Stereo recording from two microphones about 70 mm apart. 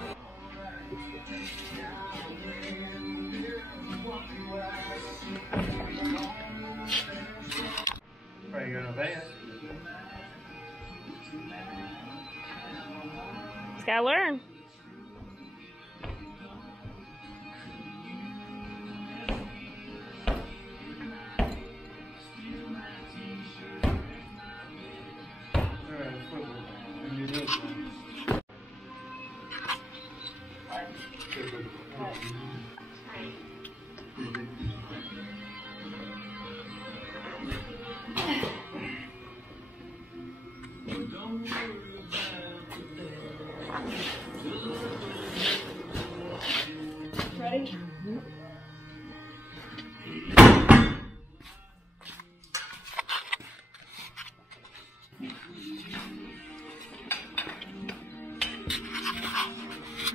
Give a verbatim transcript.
Probably go to bed. Just gotta learn. Ready? Mm-hmm.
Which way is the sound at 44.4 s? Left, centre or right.
Right.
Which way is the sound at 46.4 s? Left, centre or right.
Centre.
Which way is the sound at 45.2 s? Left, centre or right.
Centre.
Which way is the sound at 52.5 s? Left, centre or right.
Right.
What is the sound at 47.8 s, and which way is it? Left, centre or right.
Speech, right.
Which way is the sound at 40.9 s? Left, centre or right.
Right.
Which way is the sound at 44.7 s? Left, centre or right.
Centre.